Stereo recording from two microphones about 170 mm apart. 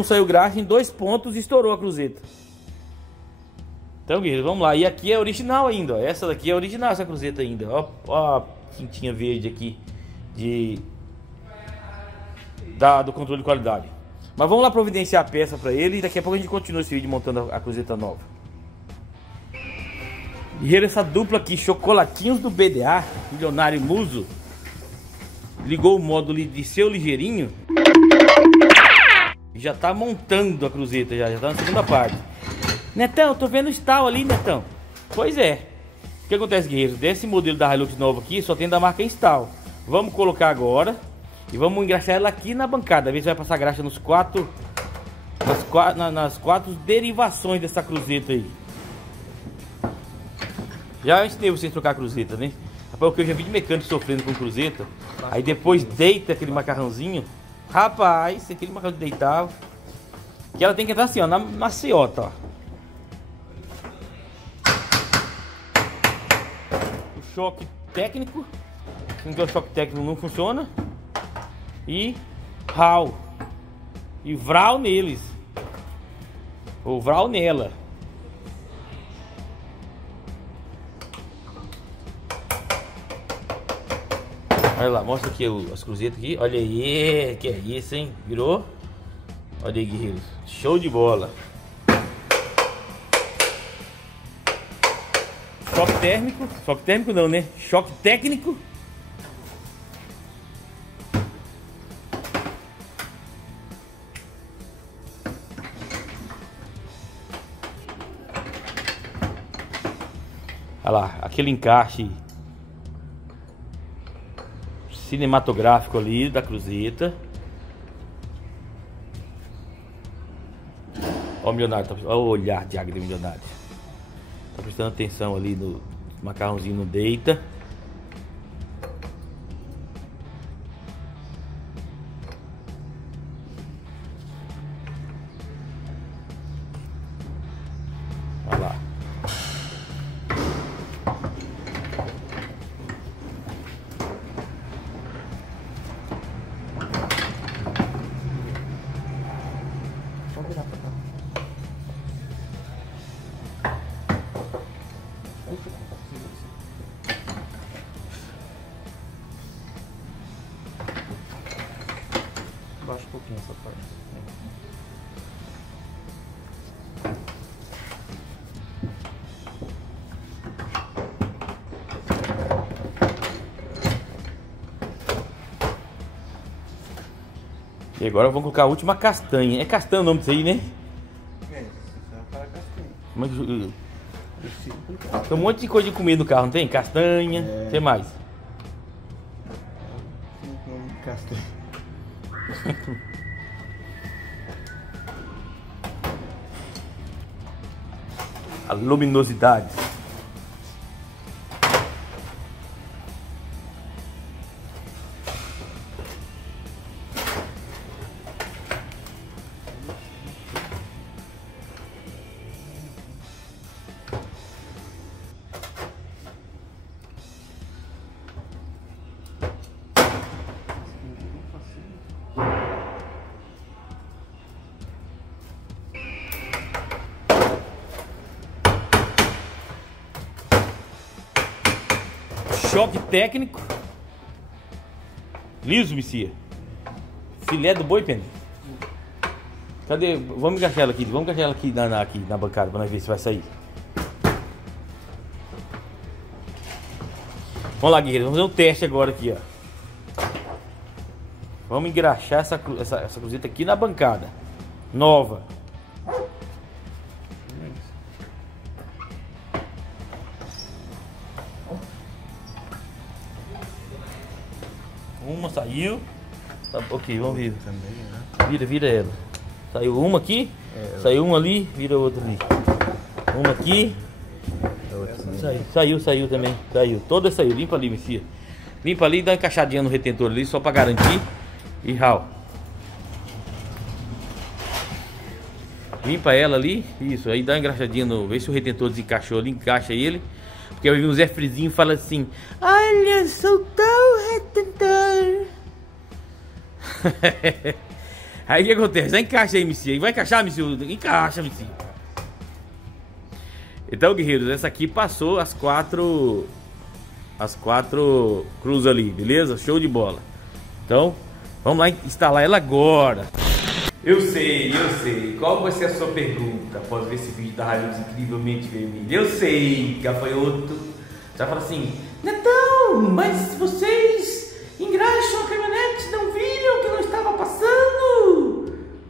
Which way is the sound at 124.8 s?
10° left (ahead or behind).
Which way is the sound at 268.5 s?
5° left (ahead or behind).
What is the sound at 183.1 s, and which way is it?
Speech, centre (ahead or behind).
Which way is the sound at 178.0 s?
10° left (ahead or behind).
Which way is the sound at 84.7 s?
10° left (ahead or behind).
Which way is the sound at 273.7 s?
20° left (ahead or behind).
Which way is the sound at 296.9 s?
5° left (ahead or behind).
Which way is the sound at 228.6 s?
5° left (ahead or behind).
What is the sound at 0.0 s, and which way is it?
Speech, 20° left (ahead or behind).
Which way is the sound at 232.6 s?
Centre (ahead or behind).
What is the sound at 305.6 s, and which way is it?
A man's voice, 15° left (ahead or behind).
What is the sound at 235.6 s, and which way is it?
Speech, 5° left (ahead or behind).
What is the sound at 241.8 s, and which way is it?
Speech, 15° left (ahead or behind).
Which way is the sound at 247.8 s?
Centre (ahead or behind).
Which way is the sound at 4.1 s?
Centre (ahead or behind).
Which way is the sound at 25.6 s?
5° left (ahead or behind).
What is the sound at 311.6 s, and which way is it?
A man's voice, 15° left (ahead or behind).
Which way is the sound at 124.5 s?
Centre (ahead or behind).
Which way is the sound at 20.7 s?
10° left (ahead or behind).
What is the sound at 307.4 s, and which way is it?
Speech, 15° left (ahead or behind).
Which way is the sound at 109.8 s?
10° right (ahead or behind).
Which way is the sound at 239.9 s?
20° left (ahead or behind).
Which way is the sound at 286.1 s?
10° left (ahead or behind).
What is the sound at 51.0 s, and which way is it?
A man's voice, centre (ahead or behind).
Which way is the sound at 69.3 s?
5° left (ahead or behind).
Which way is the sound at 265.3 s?
Centre (ahead or behind).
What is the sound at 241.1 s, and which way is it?
A man's voice, 25° left (ahead or behind).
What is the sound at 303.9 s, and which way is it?
A man's voice, 10° left (ahead or behind).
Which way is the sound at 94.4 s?
Centre (ahead or behind).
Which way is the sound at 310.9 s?
30° left (ahead or behind).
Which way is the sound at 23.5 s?
10° left (ahead or behind).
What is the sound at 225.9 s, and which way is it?
Music, centre (ahead or behind).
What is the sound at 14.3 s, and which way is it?
A man's voice, 25° left (ahead or behind).